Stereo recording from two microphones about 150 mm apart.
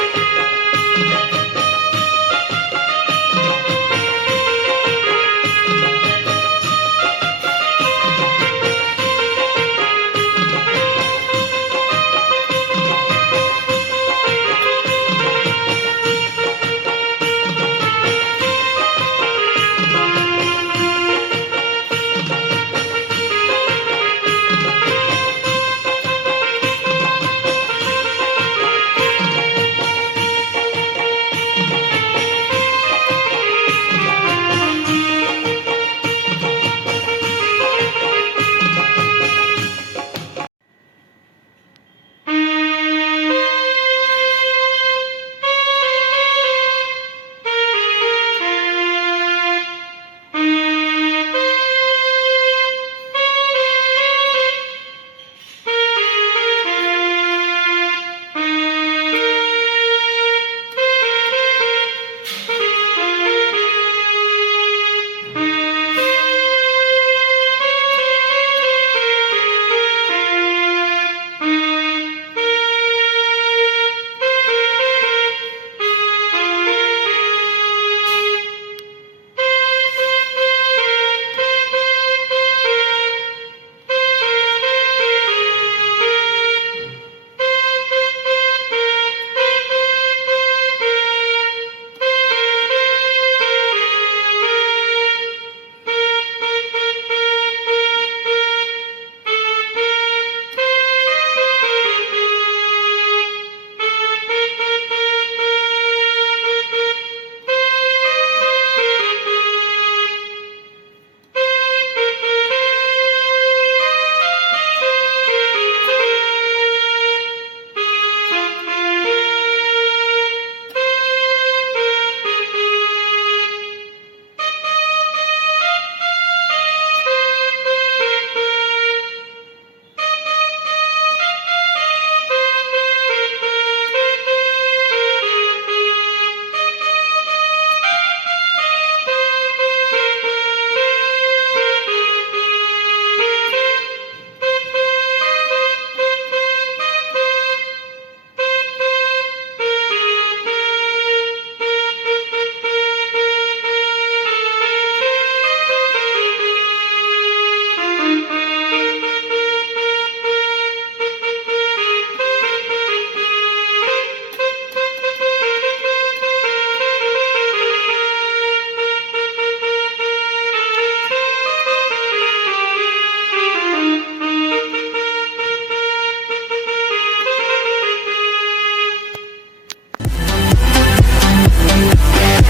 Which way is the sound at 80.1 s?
50° left (ahead or behind).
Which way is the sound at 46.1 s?
50° left (ahead or behind).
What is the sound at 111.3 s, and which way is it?
Music, 50° left (ahead or behind).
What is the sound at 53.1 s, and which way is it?
Music, 50° left (ahead or behind).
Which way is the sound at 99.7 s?
50° left (ahead or behind).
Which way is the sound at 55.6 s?
50° left (ahead or behind).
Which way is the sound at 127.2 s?
45° left (ahead or behind).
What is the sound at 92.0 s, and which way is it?
Music, 50° left (ahead or behind).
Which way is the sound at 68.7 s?
55° left (ahead or behind).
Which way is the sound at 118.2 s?
45° left (ahead or behind).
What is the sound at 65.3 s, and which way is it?
Music, 45° left (ahead or behind).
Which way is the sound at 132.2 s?
45° left (ahead or behind).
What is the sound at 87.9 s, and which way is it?
Music, 50° left (ahead or behind).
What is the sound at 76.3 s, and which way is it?
Music, 50° left (ahead or behind).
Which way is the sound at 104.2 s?
50° left (ahead or behind).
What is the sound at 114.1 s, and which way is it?
Music, 45° left (ahead or behind).